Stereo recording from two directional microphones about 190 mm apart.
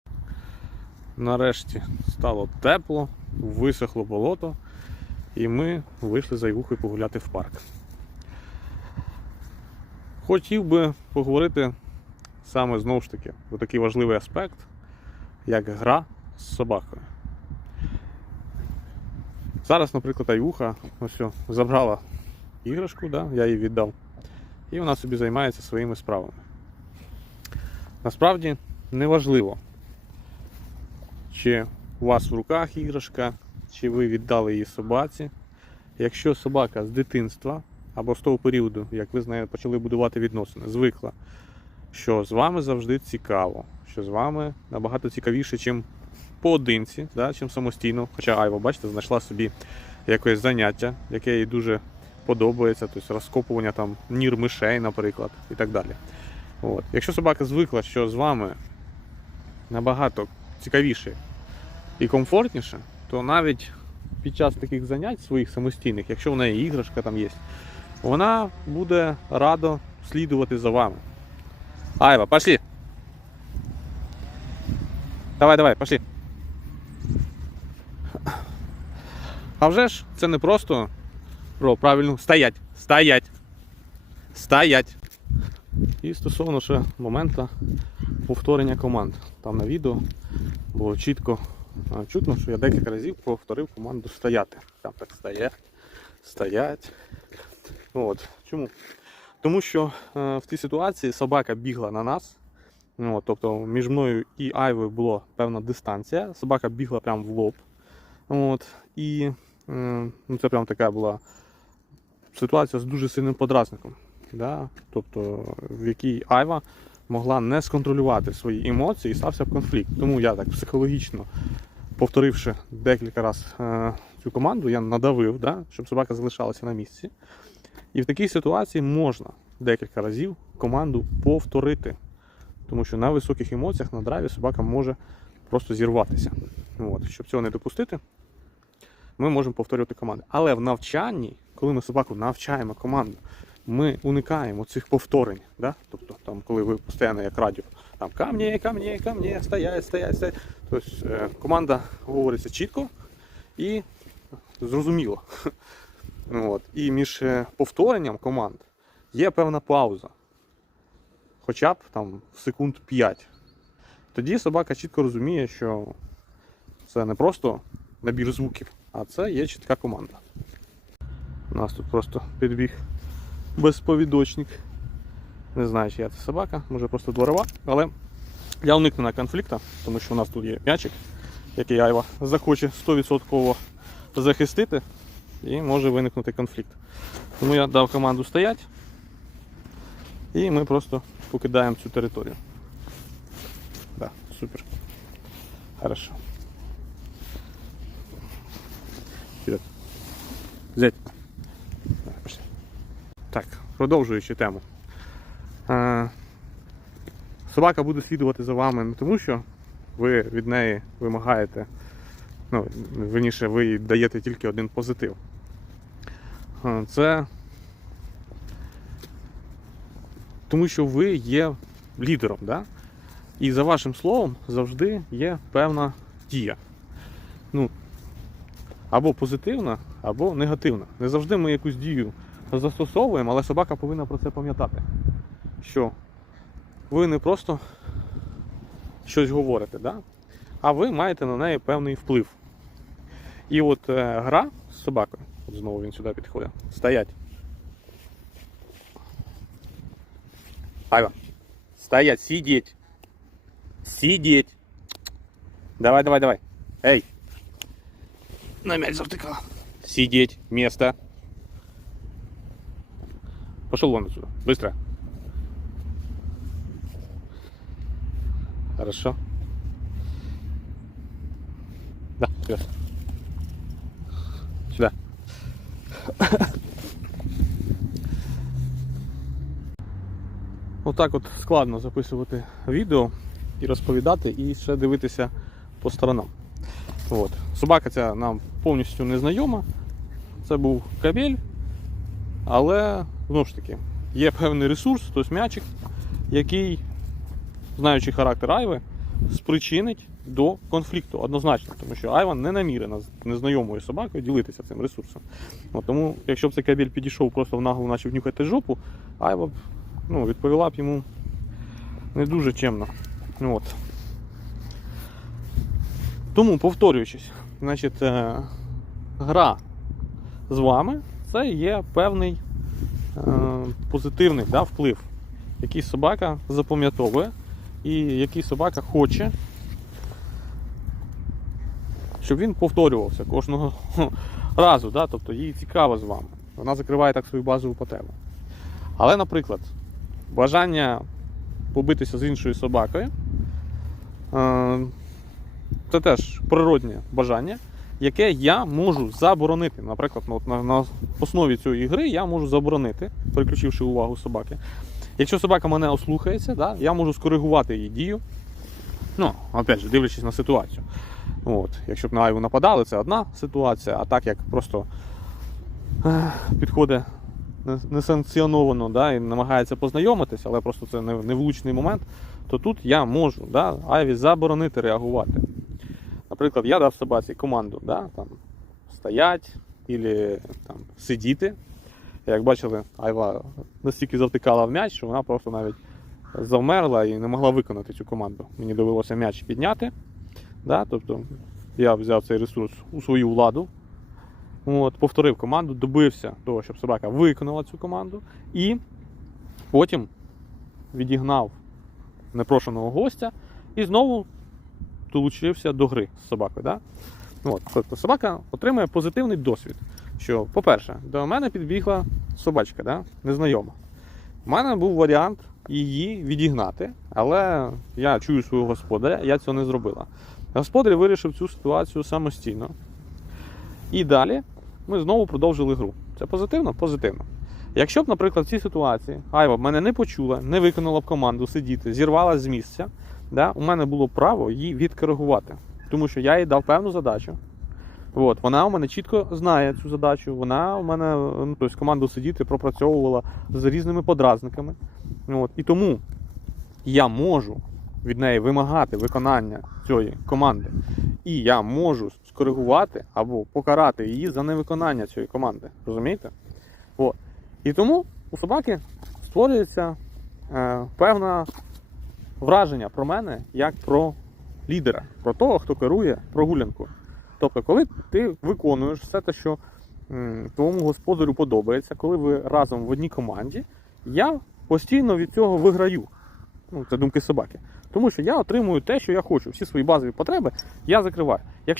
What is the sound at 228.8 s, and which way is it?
Speech, centre (ahead or behind).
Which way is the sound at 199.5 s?
10° right (ahead or behind).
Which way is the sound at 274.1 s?
Centre (ahead or behind).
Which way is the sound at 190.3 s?
5° right (ahead or behind).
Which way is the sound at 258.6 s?
Centre (ahead or behind).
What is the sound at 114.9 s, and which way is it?
Speech, centre (ahead or behind).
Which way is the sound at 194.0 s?
5° right (ahead or behind).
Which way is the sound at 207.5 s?
5° left (ahead or behind).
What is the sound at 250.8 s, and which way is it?
Speech, 15° right (ahead or behind).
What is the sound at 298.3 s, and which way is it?
Speech, 5° left (ahead or behind).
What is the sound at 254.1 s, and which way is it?
Speech, 15° right (ahead or behind).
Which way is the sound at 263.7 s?
10° right (ahead or behind).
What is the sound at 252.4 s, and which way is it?
Speech, 5° right (ahead or behind).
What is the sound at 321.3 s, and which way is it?
Speech, 5° left (ahead or behind).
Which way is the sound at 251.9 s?
5° right (ahead or behind).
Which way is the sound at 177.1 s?
5° right (ahead or behind).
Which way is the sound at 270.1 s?
Centre (ahead or behind).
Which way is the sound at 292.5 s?
Centre (ahead or behind).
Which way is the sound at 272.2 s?
Centre (ahead or behind).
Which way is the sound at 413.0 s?
5° left (ahead or behind).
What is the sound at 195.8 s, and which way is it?
Speech, 5° right (ahead or behind).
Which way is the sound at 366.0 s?
10° left (ahead or behind).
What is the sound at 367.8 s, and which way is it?
Speech, centre (ahead or behind).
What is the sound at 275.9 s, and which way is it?
Speech, 5° right (ahead or behind).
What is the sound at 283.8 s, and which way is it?
Speech, 20° right (ahead or behind).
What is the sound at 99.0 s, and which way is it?
Speech, centre (ahead or behind).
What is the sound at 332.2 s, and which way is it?
Speech, centre (ahead or behind).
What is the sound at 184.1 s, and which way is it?
Speech, centre (ahead or behind).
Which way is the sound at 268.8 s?
5° right (ahead or behind).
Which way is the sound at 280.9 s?
5° left (ahead or behind).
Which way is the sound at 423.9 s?
5° left (ahead or behind).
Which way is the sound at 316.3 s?
Centre (ahead or behind).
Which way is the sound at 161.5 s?
Centre (ahead or behind).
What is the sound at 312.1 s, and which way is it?
Speech, 5° left (ahead or behind).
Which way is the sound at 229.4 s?
5° left (ahead or behind).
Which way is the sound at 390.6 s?
5° left (ahead or behind).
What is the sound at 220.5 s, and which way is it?
Speech, centre (ahead or behind).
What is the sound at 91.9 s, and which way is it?
Speech, 10° right (ahead or behind).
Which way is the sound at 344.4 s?
5° right (ahead or behind).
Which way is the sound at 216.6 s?
Centre (ahead or behind).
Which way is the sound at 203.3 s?
Centre (ahead or behind).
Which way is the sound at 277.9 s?
5° right (ahead or behind).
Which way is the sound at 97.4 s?
10° right (ahead or behind).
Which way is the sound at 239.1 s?
Centre (ahead or behind).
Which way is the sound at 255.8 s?
15° right (ahead or behind).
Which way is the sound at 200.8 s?
10° right (ahead or behind).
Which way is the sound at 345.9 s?
5° left (ahead or behind).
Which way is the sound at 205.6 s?
10° left (ahead or behind).